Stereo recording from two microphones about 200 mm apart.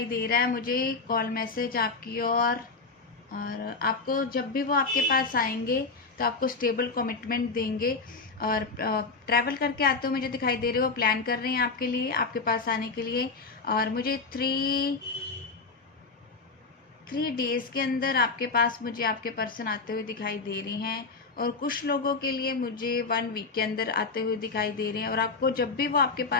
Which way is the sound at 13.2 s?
50° left (ahead or behind).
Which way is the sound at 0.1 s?
50° left (ahead or behind).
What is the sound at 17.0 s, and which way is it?
A woman's voice, 45° left (ahead or behind).